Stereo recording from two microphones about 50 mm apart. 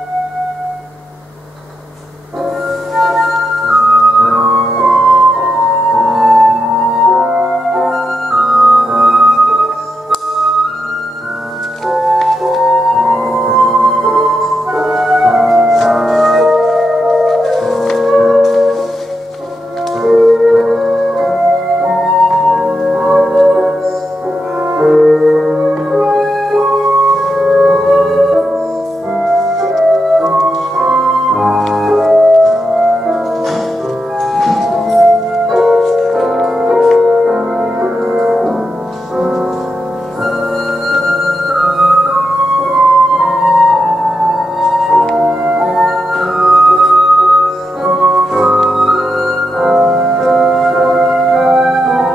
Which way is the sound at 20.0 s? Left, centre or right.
Centre.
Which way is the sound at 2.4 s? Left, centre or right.
Centre.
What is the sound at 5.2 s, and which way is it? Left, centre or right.
Music, centre.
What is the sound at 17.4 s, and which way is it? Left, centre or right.
Music, centre.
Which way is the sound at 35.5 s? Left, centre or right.
Centre.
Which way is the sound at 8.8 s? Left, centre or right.
Centre.